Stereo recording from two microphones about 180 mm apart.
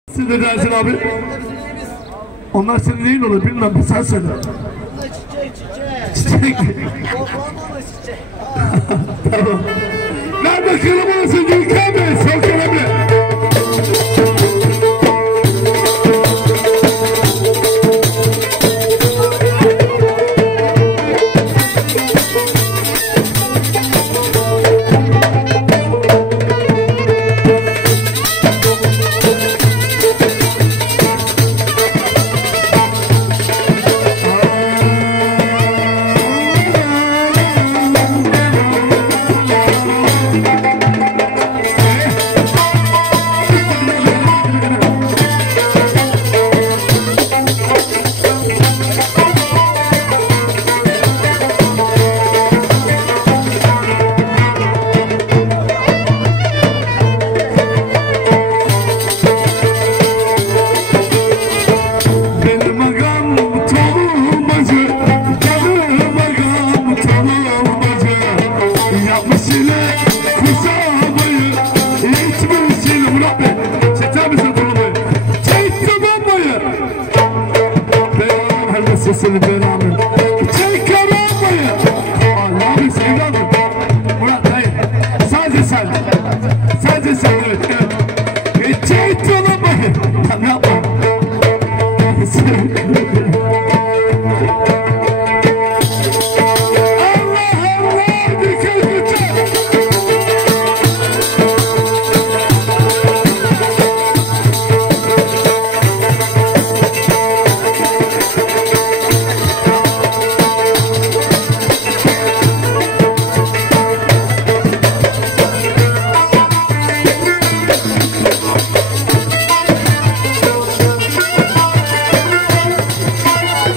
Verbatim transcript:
Siz de dersin abi. Onlar senin neyin olur bilmem ben, sen söyle. Çiçek çiçek. Çiçek. Korkmamalı çiçek. Tamam. Ver bakalım orası Gülkan Bey. Sok önemli. Sesini belanı çek karanmayı. Allah'ım sevdanım. Murat hayır. Sadece sen. Sadece sen evet. evet. Çek karanmayı. Tamam yapma.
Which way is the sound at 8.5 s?
50° left (ahead or behind).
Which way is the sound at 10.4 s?
55° left (ahead or behind).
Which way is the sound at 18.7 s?
90° left.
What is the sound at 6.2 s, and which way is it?
A man's voice, 35° left (ahead or behind).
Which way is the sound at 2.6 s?
40° left (ahead or behind).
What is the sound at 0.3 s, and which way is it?
A man's voice, 55° left (ahead or behind).